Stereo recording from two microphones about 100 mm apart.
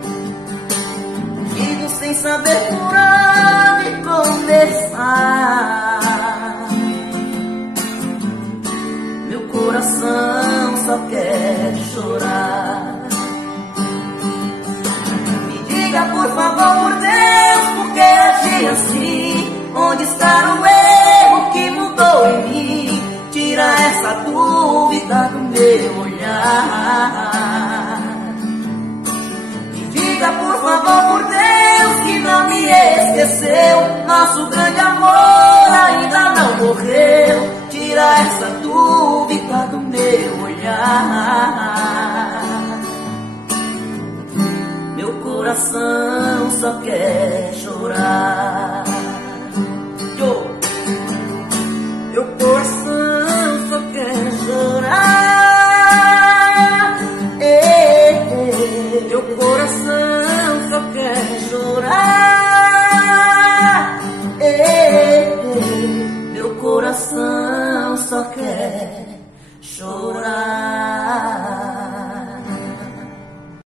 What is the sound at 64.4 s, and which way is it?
Music, centre (ahead or behind).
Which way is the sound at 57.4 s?
Centre (ahead or behind).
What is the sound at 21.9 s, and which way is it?
Music, centre (ahead or behind).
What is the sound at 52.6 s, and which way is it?
Music, 20° left (ahead or behind).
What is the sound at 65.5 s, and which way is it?
Music, 40° left (ahead or behind).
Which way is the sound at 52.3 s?
35° left (ahead or behind).